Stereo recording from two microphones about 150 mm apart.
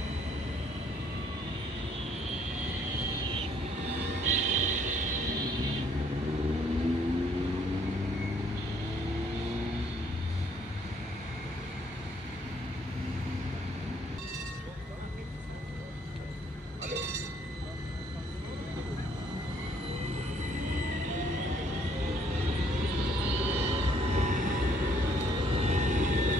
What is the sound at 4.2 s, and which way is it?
Vehicle, 55° right (ahead or behind).